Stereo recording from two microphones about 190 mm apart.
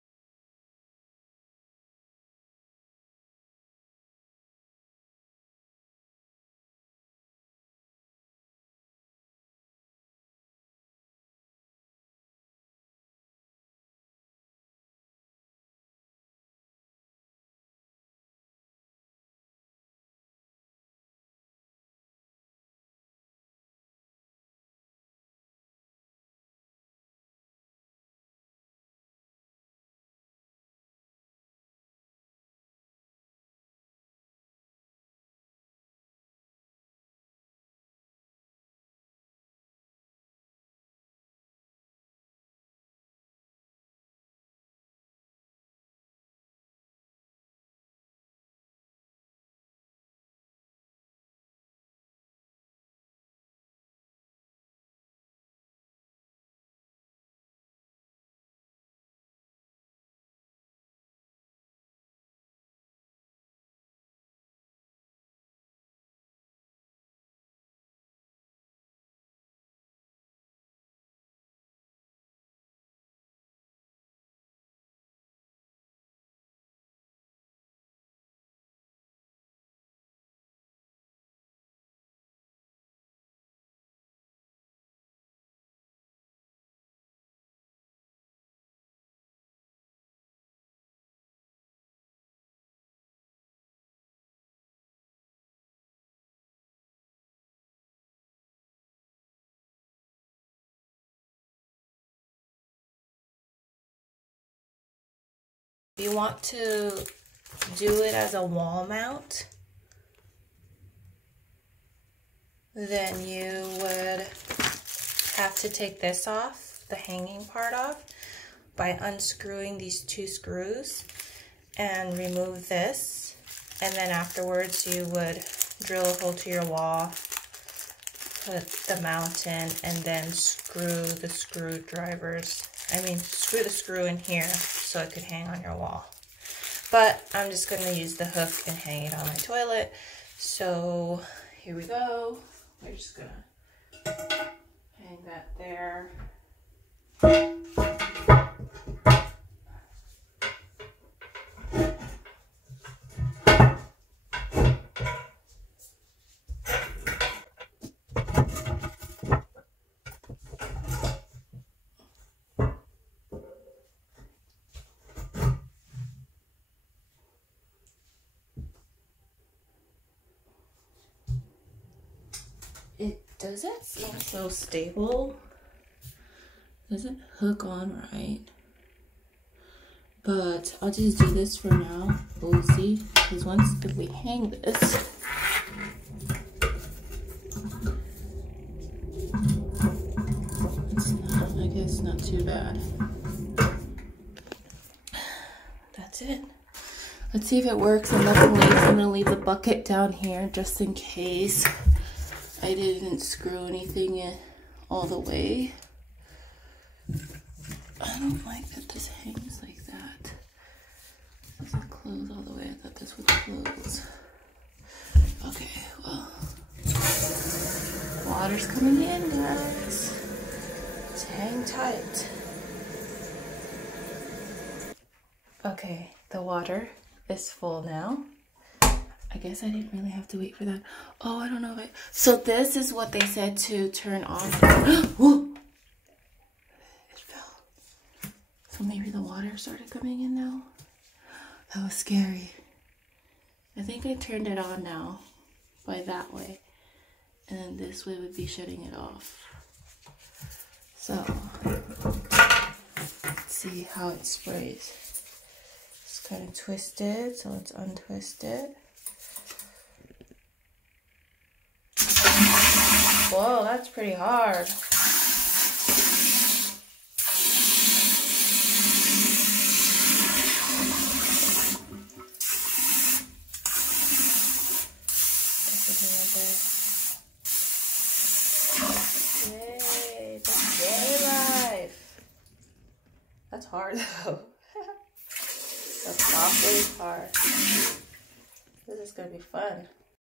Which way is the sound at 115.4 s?
5° left (ahead or behind).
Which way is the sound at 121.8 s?
Centre (ahead or behind).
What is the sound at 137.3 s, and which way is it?
Speech, 10° left (ahead or behind).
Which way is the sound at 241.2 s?
10° right (ahead or behind).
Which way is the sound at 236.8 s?
10° right (ahead or behind).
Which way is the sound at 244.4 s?
Centre (ahead or behind).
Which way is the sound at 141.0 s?
Centre (ahead or behind).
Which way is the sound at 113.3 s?
Centre (ahead or behind).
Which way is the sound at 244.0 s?
15° right (ahead or behind).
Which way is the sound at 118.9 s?
5° left (ahead or behind).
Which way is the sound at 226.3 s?
5° right (ahead or behind).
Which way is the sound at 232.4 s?
15° right (ahead or behind).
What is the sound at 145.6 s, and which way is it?
Speech, centre (ahead or behind).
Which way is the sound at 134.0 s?
5° left (ahead or behind).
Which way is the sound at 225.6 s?
15° right (ahead or behind).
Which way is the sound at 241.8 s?
Centre (ahead or behind).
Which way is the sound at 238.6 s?
25° right (ahead or behind).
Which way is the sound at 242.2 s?
15° right (ahead or behind).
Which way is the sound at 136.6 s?
Centre (ahead or behind).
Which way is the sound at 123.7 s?
5° left (ahead or behind).